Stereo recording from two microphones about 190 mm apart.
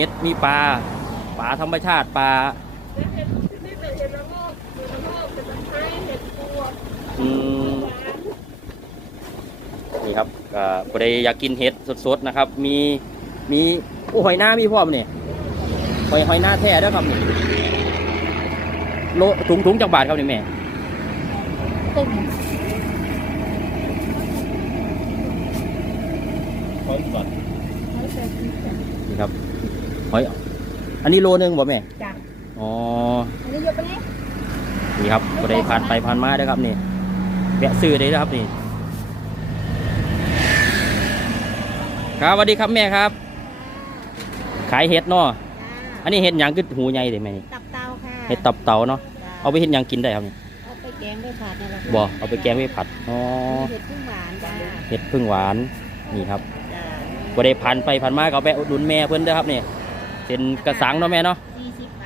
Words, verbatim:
มีปลาปลาธรรมชาติปลาอืมนี่ครับก็ผู้ใดอยากกินเห็ดสดๆนะครับมีมีโอ้หอยหน้ามีพร้อมเนี่ยหอยหอยหน้าแท้ด้วยครับโลถุงถุงจักบาทครับนี่แม่นี่ครับหอยอันนี้โลนึงบ่แม่จ้ะอ๋ออันนี้เยอะไปนี่นี่ครับผู้ใดผ่านไปผ่านมาได้ครับนี่แวะซื้อได้นะครับนี่ครับสวัสดีครับแม่ครับขายเห็ดเนาะอันนี้เห็ดหยังคือหูใหญ่เลยแม่ตับเต่าค่ะเห็ดตับเต่าเนาะเอาไปเห็ดหยังกินได้ครับนี่เอาไปแกงไปผัดนี่แหละบ่เอาไปแกงไปผัดอ๋อเห็ดพึ่งหวานจ้าเห็ดพึ่งหวานนี่ครับผู้ใดผ่านไปผ่านมาก็แวะอุดหนุนแม่เพิ่นเด้อครับนี่เป็นกระสังเนาะแม่เนาะสี่สิบบ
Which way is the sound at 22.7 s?
50° right (ahead or behind).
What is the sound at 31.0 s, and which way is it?
Speech, 15° left (ahead or behind).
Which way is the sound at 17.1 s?
60° right (ahead or behind).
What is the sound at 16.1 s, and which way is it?
Speech, 20° left (ahead or behind).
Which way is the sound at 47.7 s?
15° right (ahead or behind).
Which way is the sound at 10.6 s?
5° right (ahead or behind).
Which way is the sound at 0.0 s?
15° right (ahead or behind).